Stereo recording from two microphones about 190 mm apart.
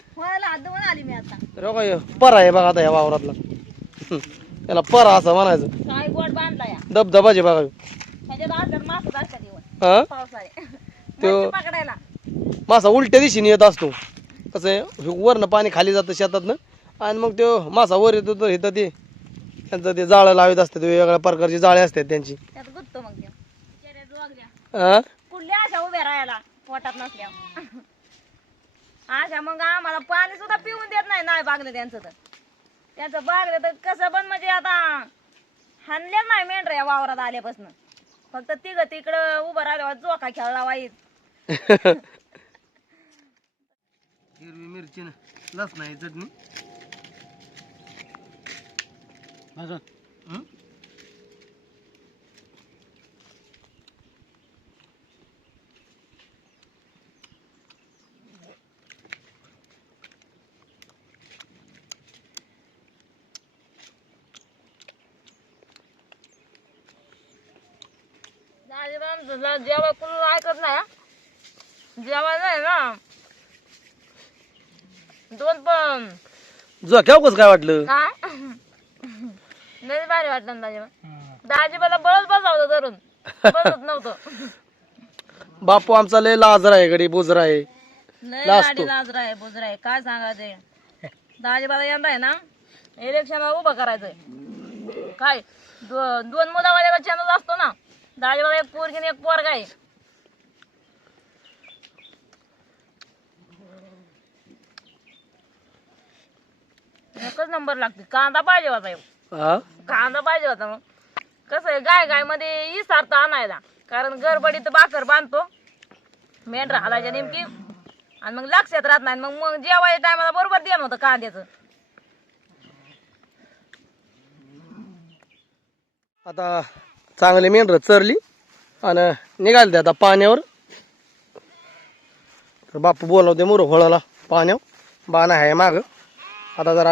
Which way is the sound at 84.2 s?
10° right (ahead or behind).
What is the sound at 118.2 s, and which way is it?
Speech, 5° left (ahead or behind).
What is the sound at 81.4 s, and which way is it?
Speech, 5° left (ahead or behind).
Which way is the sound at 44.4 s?
5° right (ahead or behind).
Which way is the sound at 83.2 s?
5° right (ahead or behind).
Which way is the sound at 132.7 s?
15° left (ahead or behind).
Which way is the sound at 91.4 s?
45° left (ahead or behind).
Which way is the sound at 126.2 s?
15° left (ahead or behind).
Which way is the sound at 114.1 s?
5° left (ahead or behind).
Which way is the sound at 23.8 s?
65° right (ahead or behind).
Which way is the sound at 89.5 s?
50° left (ahead or behind).